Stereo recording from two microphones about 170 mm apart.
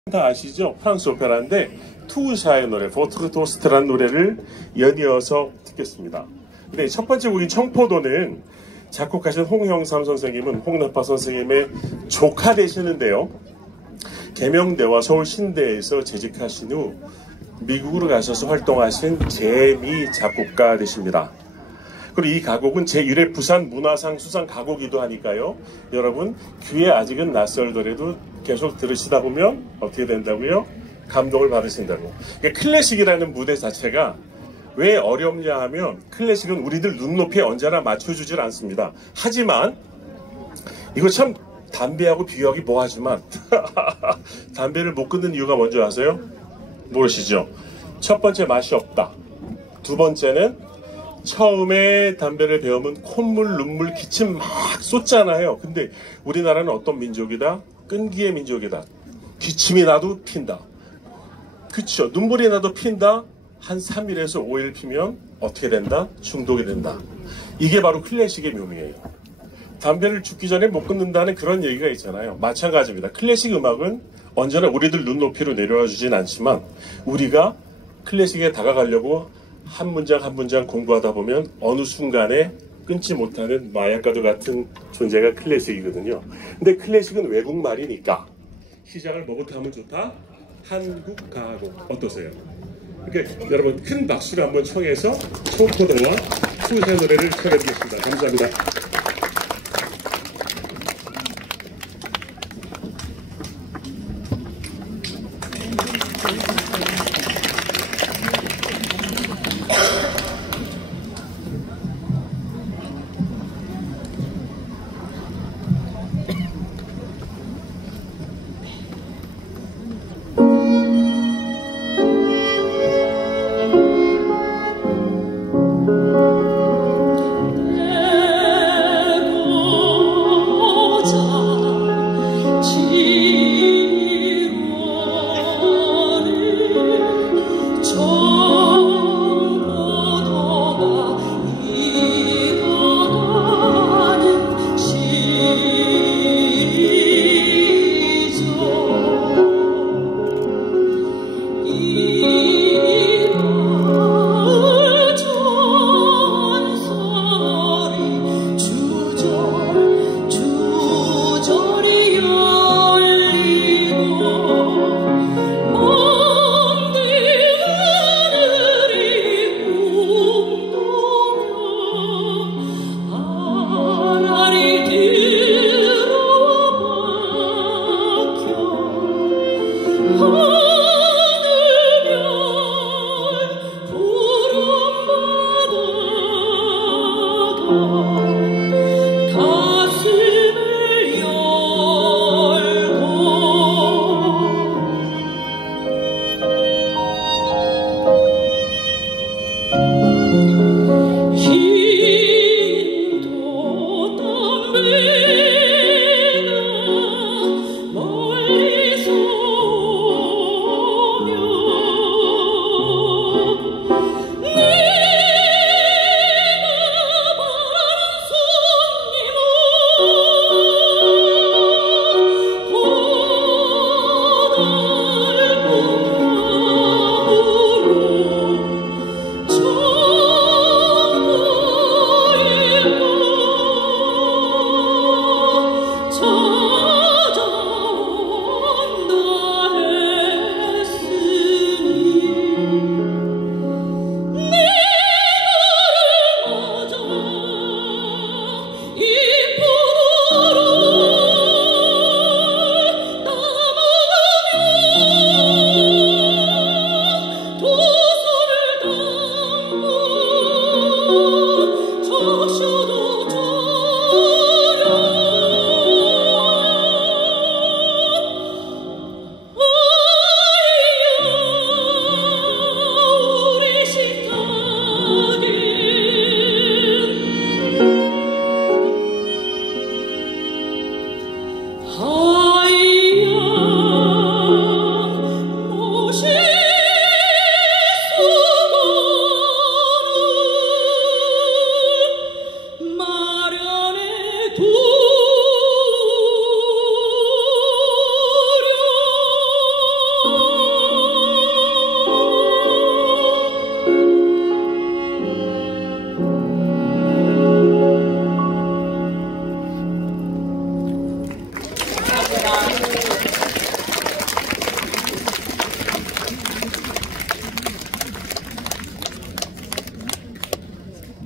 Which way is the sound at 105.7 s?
5° right (ahead or behind).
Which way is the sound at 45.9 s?
25° right (ahead or behind).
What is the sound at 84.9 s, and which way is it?
Speech, 15° right (ahead or behind).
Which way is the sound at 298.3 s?
30° right (ahead or behind).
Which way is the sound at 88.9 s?
70° right (ahead or behind).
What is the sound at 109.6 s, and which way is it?
Burping, 30° right (ahead or behind).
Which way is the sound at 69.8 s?
25° right (ahead or behind).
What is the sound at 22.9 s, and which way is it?
A man's voice, 20° right (ahead or behind).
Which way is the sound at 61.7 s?
25° right (ahead or behind).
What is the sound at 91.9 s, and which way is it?
Speech, 90° right.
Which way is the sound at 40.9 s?
20° right (ahead or behind).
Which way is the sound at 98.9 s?
15° left (ahead or behind).